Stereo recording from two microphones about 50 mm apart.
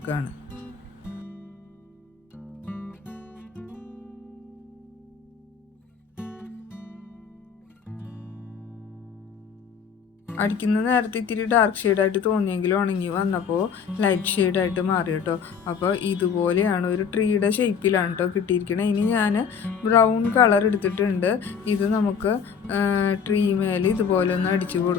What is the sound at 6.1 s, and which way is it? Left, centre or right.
Music, left.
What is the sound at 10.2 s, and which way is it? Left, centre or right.
Speech, left.